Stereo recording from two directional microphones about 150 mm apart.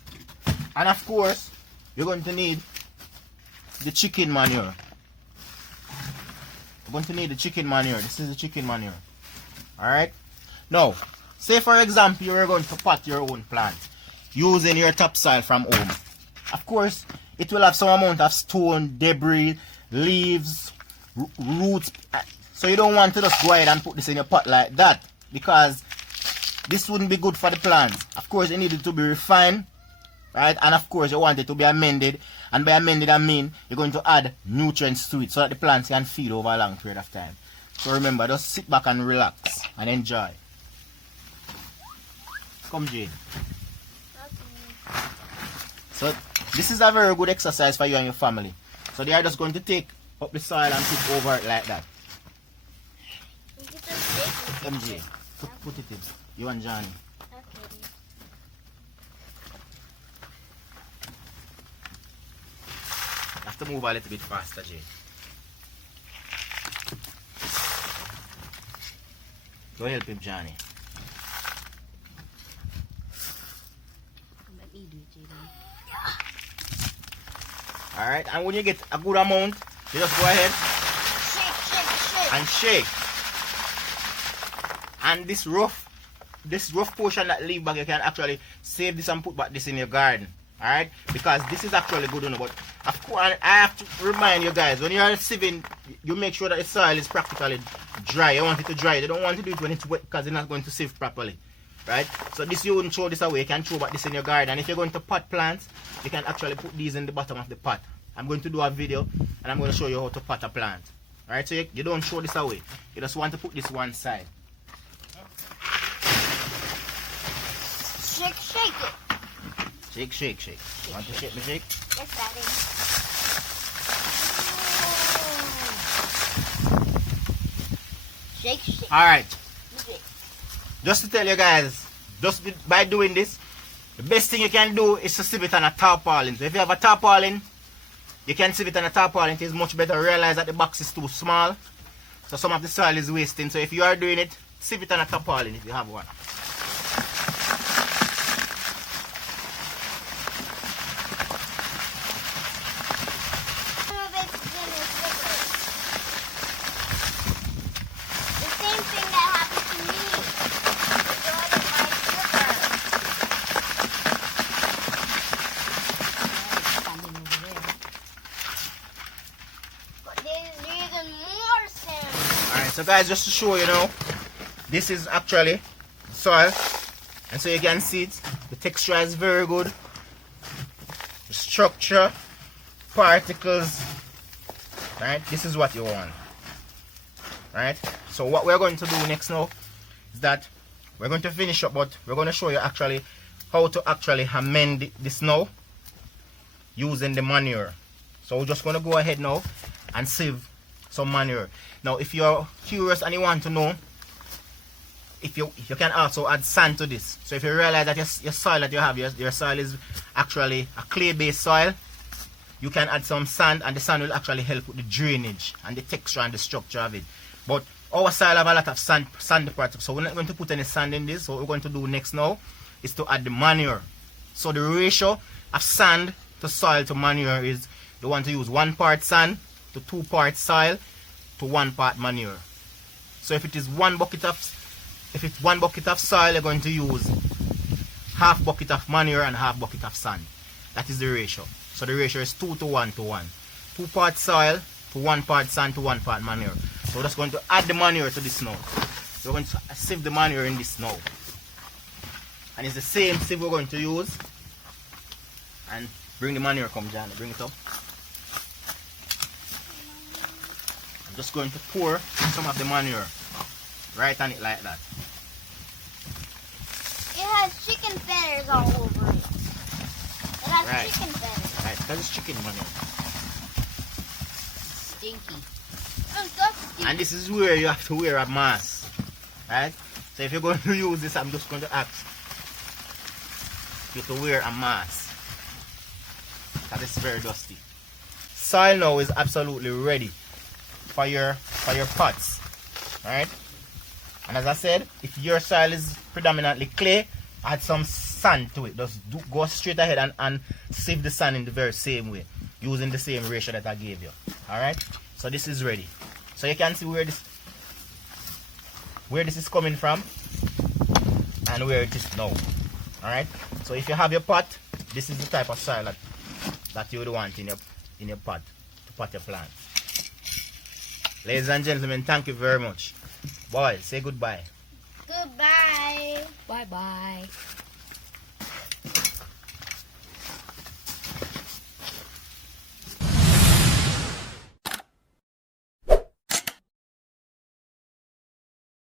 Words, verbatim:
And of course, you're going to need the chicken manure. You're going to need the chicken manure. This is the chicken manure. Alright? Now, say for example, you're going to pot your own plant using your topsoil from home. Of course, it will have some amount of stone, debris, leaves, roots. So you don't want to just go ahead and put this in your pot like that, because this wouldn't be good for the plants. Of course, it needed to be refined, right? And of course, you want it to be amended. And by amended, I mean you're going to add nutrients to it so that the plants can feed over a long period of time. So remember, just sit back and relax and enjoy. Come, Jane. Okay. So this is a very good exercise for you and your family. So they are just going to take up the soil and put over it like that. M J, put, put it in. You and Johnny. Okay. You have to move a little bit faster, Jay. Go help him, Johnny. Let me do it, Jay. Alright, and when you get a good amount, you just go ahead shake, shake, shake. and shake. And this rough, this rough portion that leave back, you can actually save this and put back this in your garden. Alright? Because this is actually good enough. But of course, I have to remind you guys, when you are sieving, you make sure that the soil is practically dry. You want it to dry. You don't want to do it when it's wet because you're not going to sieve properly. Right? So this, you wouldn't throw this away. You can throw back this in your garden. And if you're going to pot plants, you can actually put these in the bottom of the pot. I'm going to do a video and I'm going to show you how to pot a plant. Alright? So you, you don't throw this away. You just want to put this one side. Shake, shake it. Shake, shake, shake. You want to shake the shake? Yes, Daddy. Shake, shake. Alright. Just to tell you guys, just by doing this, the best thing you can do is to sieve it on a tarpaulin. So if you have a tarpaulin, you can sieve it on a tarpaulin. It is much better. Realize that the box is too small, so some of the soil is wasting. So if you are doing it, sieve it on a tarpaulin if you have one. So guys, just to show you now, this is actually soil, and so you can see it, the texture is very good, the structure particles, right? This is what you want, right? So what we're going to do next now is that we're going to finish up, but we're going to show you actually how to actually amend this now using the manure. So we're just going to go ahead now and sieve some manure. Now if you're curious and you want to know, if you you can also add sand to this. So if you realize that your, your soil that you have, your, your soil is actually a clay based soil, you can add some sand, and the sand will actually help with the drainage and the texture and the structure of it. But our soil have a lot of sand, sand particles, so we're not going to put any sand in this. So what we're going to do next now is to add the manure. So the ratio of sand to soil to manure is you want to use one part sand to two parts soil to one part manure. So if it is one bucket of if it's one bucket of soil, you're going to use half bucket of manure and half bucket of sand. That is the ratio. So the ratio is two to one to one. Two parts soil to one part sand to one part manure. So we're just going to add the manure to this now. We're going to sieve the manure in this now. And it's the same sieve we're going to use. And bring the manure, come Johnny, bring it up. I'm just going to pour some of the manure right on it like that. It has chicken feathers all over it. It has right. chicken feathers. Right, that is chicken manure. Stinky. And this is where you have to wear a mask. Right? So if you're going to use this, I'm just going to ask you to wear a mask. Because it's very dusty. Soil now is absolutely ready for your for your pots. Right? And as I said, if your soil is predominantly clay, add some sand to it. Just do, go straight ahead and, and sieve the sand in the very same way, using the same ratio that I gave you. Alright? So this is ready. So you can see where this where this is coming from and where it is now. Alright? So if you have your pot, this is the type of soil that, that you would want in your in your pot to pot your plants. Ladies and gentlemen, thank you very much. Boys, say goodbye. Goodbye. Bye bye.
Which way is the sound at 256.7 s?
10° left (ahead or behind).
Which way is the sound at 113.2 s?
5° right (ahead or behind).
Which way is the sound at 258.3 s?
30° left (ahead or behind).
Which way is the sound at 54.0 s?
5° right (ahead or behind).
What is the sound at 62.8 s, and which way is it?
Coin, 5° right (ahead or behind).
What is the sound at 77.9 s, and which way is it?
Speech, 15° right (ahead or behind).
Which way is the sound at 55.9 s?
30° left (ahead or behind).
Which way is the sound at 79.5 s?
Centre (ahead or behind).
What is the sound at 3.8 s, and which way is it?
Speech, 30° left (ahead or behind).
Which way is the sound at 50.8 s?
Centre (ahead or behind).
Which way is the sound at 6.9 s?
25° left (ahead or behind).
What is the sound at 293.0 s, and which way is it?
Speech, centre (ahead or behind).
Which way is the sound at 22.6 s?
20° left (ahead or behind).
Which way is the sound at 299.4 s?
10° right (ahead or behind).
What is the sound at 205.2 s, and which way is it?
Speech, 5° left (ahead or behind).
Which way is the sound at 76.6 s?
5° right (ahead or behind).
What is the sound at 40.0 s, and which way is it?
Speech, 20° left (ahead or behind).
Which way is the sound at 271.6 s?
5° left (ahead or behind).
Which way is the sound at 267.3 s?
15° left (ahead or behind).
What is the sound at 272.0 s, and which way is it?
Speech, centre (ahead or behind).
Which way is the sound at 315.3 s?
Centre (ahead or behind).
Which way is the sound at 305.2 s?
10° right (ahead or behind).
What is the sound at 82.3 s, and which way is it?
Speech, 10° right (ahead or behind).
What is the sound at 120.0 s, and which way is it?
A man's voice, 5° right (ahead or behind).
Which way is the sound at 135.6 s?
Centre (ahead or behind).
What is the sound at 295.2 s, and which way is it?
Speech, 5° left (ahead or behind).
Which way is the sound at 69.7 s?
15° right (ahead or behind).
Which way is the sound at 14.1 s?
40° left (ahead or behind).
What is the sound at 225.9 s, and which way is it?
Speech, centre (ahead or behind).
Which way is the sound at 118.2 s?
20° left (ahead or behind).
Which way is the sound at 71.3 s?
Centre (ahead or behind).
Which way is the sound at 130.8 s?
10° right (ahead or behind).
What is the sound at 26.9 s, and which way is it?
Speech, 25° left (ahead or behind).